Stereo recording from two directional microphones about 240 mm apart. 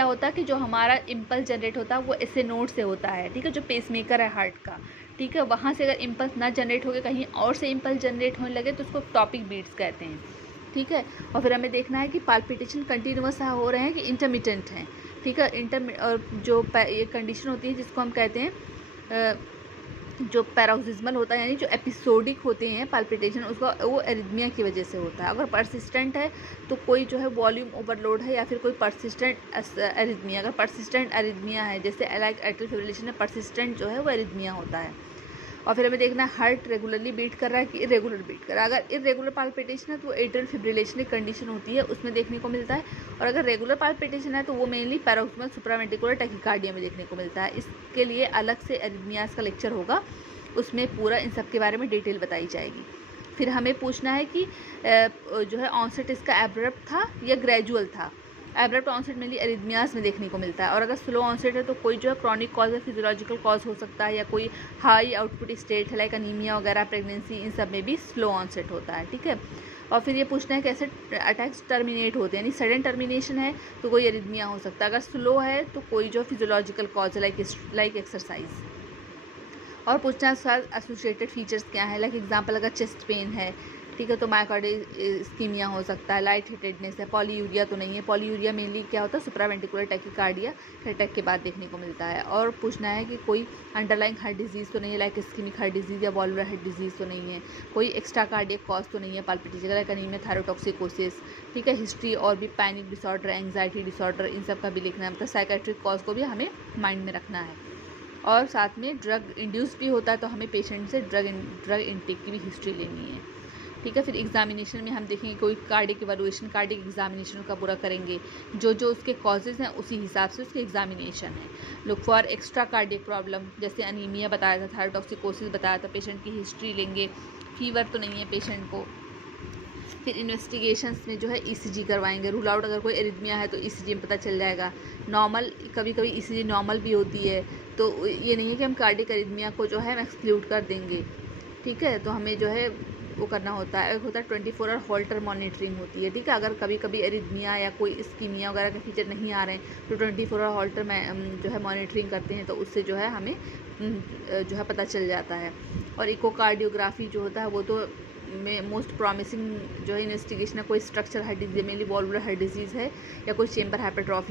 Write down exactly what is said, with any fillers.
क्या होता है कि जो हमारा इम्पल्स जनरेट होता है वो ऐसे नोड से होता है, ठीक है, जो पेसमेकर है हार्ट का, ठीक है, वहाँ से अगर इम्पल्स ना जनरेट होकर कहीं और से इम्पल्स जनरेट होने लगे तो उसको टॉपिक बीट्स कहते हैं, ठीक है। और फिर हमें देखना है कि पाल्पिटेशन कंटिन्यूअस हो रहे हैं कि इंटरमिटेंट हैं, ठीक है। इंटर और जो ये कंडीशन होती है जिसको हम कहते हैं जो पैरोक्सिस्मल होता है, यानी जो एपिसोडिक होते हैं पाल्पिटेशन, उसका वो एरिथमिया की वजह से होता है। अगर परसिस्टेंट है तो कोई जो है वॉल्यूम ओवरलोड है या फिर कोई परसिस्टेंट एरिथमिया, अगर परसिस्टेंट एरिथमिया है जैसे लाइक एट्रियल फिब्रिलेशन में परसिस्टेंट जो है वो एरिथमिया होता है। और फिर हमें देखना है हार्ट रेगुलरली बीट कर रहा है कि इरेगुलर बीट कर रहा है। अगर इरेगुलर पाल्पिटेशन है तो एट्रियल फिब्रिलेशन की कंडीशन होती है, उसमें देखने को मिलता है। और अगर रेगुलर पाल्पिटेशन है तो वो मेनली पैरोक्सिमल सुप्रावेंट्रिकुलर टैकीकार्डिया में देखने को मिलता है। इसके लिए अलग से एरिथमियास का लेक्चर होगा, उसमें पूरा इन सब के बारे में डिटेल बताई जाएगी। फिर हमें पूछना है कि जो है ऑनसेट इसका एब्रप्ट था या ग्रेजुअल था। एब्रप्ट ऑनसेट मेनली एरिथमियास में देखने को मिलता है। और अगर स्लो ऑनसेट है तो कोई जो है क्रॉनिक कॉज या फिजियोलॉजिकल कॉज हो सकता है, या कोई हाई आउटपुट स्टेट है लाइक अनीमिया वगैरह, प्रेगनेंसी, इन सब में भी स्लो ऑनसेट होता है, ठीक है। और फिर ये पूछना है कैसे अटैक्स टर्मिनेट होते हैं, यानी सडन टर्मिनेशन है तो कोई एरिथमिया हो सकता है, अगर स्लो है तो कोई जो फिजियोलॉजिकल कॉज है लाइक लाइक एक्सरसाइज। और पूछना है साथ एसोसिएटेड फीचर्स क्या है, लाइक एग्जांपल अगर चेस्ट पेन है, ठीक है, तो मायोकार्डियल इस्कीमिया हो सकता है, लाइट हिटेडनेस है, पॉलीयूरिया तो नहीं है। पॉलीयूरिया मेनली क्या होता है सुप्रावेंट्रिकुलर टैकीकार्डिया अटैक के बाद देखने को मिलता है। और पूछना है कि कोई अंडरलाइंग हार्ट डिजीज़ तो नहीं है, लाइक इस्कीमिक हार्ट डिजीज़ या वॉल्वुलर हार्ट डिजीज़ तो नहीं है, कोई एक्स्ट्रा कार्डियक कॉज तो नहीं है पाल्पिटेशन लाइक अनीमिया, थायरोटॉक्सिकोसिस, ठीक है। हिस्ट्री और भी पैनिक डिसऑर्डर, एंग्जाइटी डिसऑर्डर, इन सब का भी लिखना है, मतलब साइकेट्रिक कॉज को भी हमें माइंड में रखना है। और साथ में ड्रग इंड्यूस भी होता है तो हमें पेशेंट से ड्रग ड्रग इनटेक की भी हिस्ट्री लेनी है, ठीक है। फिर एग्जामिनेशन में हम देखेंगे कोई कार्डिक इवैल्यूएशन, कार्डिक एग्जामिनेशन का पूरा करेंगे, जो जो उसके कॉजेज़ हैं उसी हिसाब से उसके एग्जामिनेशन है। Look for extra cardiac problem, जैसे अनीमिया बताया था, थायरोटॉक्सिकोसिस बताया था, पेशेंट की हिस्ट्री लेंगे, फीवर तो नहीं है पेशेंट को। फिर इन्वेस्टिगेशंस में जो है ईसीजी करवाएंगे, रूल आउट अगर कोई एरिथमिया है तो ईसीजी में पता चल जाएगा। नॉर्मल, कभी कभी ईसीजी नॉर्मल भी होती है, तो ये नहीं है कि हम कार्डिक एरिथमिया को जो है हम एक्सक्लूड कर देंगे, ठीक है। तो हमें जो है वो करना होता है, होता है twenty four hour Holter monitoring होती है, ठीक है। अगर कभी कभी एरिथमिया या कोई इस्कीमिया वगैरह के फीचर नहीं आ रहे हैं तो ट्वेंटी फोर आवर होल्टर में जो है मॉनिटरिंग करते हैं, तो उससे जो है हमें जो है पता चल जाता है। और इकोकार्डियोग्राफी जो होता है वो तो में मोस्ट प्रॉमिसिंग जो है इन्वेस्टिगेशन है, कोई structure heart disease mainly वॉल्वुलर heart disease है या कोई चेम्बर हाइपरट्रॉफी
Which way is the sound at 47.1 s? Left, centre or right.
Centre.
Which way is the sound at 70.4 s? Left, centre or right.
Centre.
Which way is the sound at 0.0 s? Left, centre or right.
Centre.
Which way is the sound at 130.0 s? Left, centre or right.
Right.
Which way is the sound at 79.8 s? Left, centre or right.
Centre.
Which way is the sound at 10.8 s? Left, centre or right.
Centre.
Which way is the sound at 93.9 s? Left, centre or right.
Centre.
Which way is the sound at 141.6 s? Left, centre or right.
Centre.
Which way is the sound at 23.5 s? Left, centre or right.
Centre.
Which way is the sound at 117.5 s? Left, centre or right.
Centre.